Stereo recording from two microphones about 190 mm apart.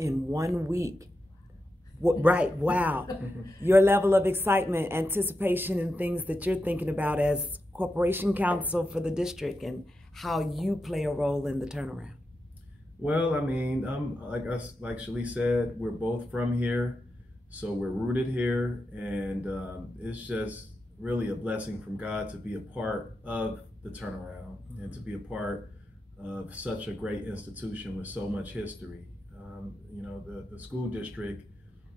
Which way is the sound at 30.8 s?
5° right (ahead or behind).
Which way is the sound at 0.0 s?
15° right (ahead or behind).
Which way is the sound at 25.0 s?
5° right (ahead or behind).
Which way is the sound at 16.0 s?
5° right (ahead or behind).